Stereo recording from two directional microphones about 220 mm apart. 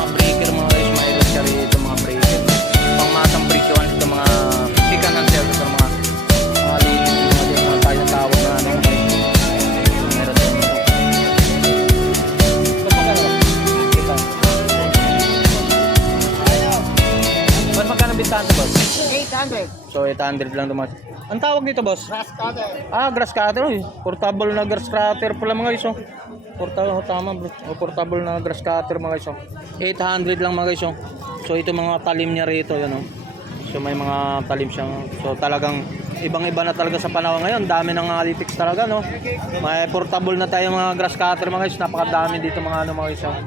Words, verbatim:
Mga breaker mga guys, mayroon siya rito mga breaker. Pang masang presyon ito mga chicken and service or mga mga linis mga dyan mga tayo tawag na ano guys. Meron din ito. Basta magkano? Kita. Basta magkano bintahan ito boss? eight hundred. So eight hundred lang naman. Ang tawag dito boss? Grass cutter. Ah, grass cutter. Uy. Portable na grass cutter pala mga iso. Portable, oh, tama bro. O, portable na grass cutter mga iso. eight hundred lang mga iso. So ito mga talim niya rito. Yan, oh. So may mga talim siyang. So talagang ibang iba na talaga sa panahon ngayon. Dami ng analytics talaga no. May portable na tayo mga grass cutter mga iso. Napakadami dito mga ano mga iso.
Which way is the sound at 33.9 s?
10° right (ahead or behind).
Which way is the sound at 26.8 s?
20° right (ahead or behind).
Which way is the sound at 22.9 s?
15° right (ahead or behind).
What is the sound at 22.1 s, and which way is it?
Speech, 10° left (ahead or behind).